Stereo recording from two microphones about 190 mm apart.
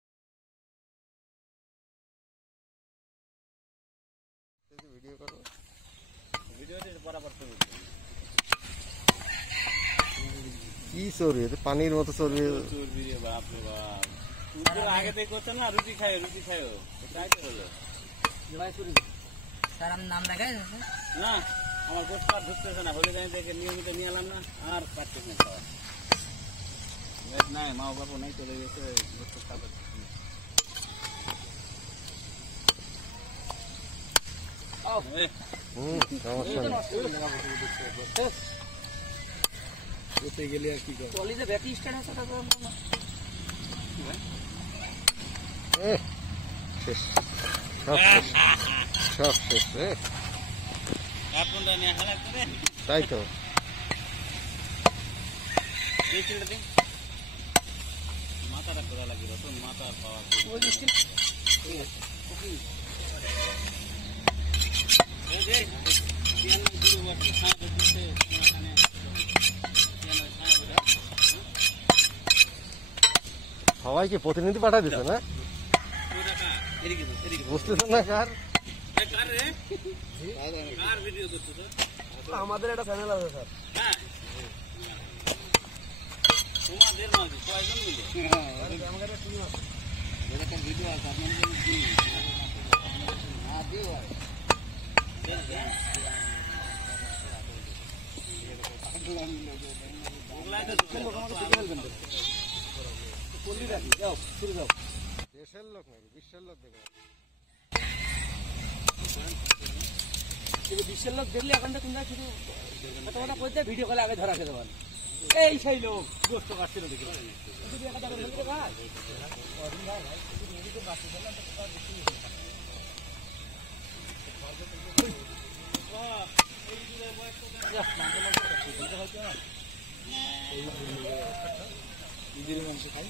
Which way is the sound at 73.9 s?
5° left (ahead or behind).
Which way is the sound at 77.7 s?
5° left (ahead or behind).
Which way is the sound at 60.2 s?
Centre (ahead or behind).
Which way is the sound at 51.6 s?
40° left (ahead or behind).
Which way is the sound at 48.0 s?
35° left (ahead or behind).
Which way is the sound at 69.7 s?
65° left (ahead or behind).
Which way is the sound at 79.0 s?
60° left (ahead or behind).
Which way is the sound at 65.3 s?
65° left (ahead or behind).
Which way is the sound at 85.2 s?
35° left (ahead or behind).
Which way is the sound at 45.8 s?
10° left (ahead or behind).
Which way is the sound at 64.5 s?
65° left (ahead or behind).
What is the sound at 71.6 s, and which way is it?
Clink, 70° left (ahead or behind).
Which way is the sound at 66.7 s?
65° left (ahead or behind).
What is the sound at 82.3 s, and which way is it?
Speech, 10° right (ahead or behind).